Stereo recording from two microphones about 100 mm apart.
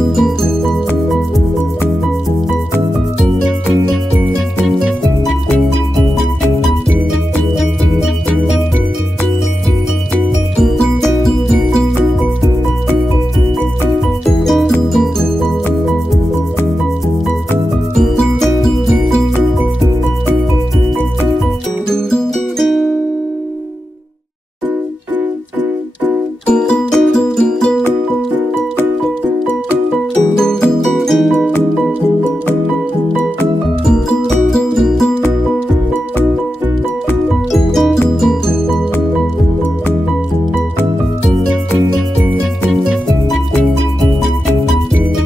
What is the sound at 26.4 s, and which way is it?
Music, 10° left (ahead or behind).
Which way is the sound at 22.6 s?
Centre (ahead or behind).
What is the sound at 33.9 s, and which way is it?
Music, 5° left (ahead or behind).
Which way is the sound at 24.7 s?
15° right (ahead or behind).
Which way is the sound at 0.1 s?
5° left (ahead or behind).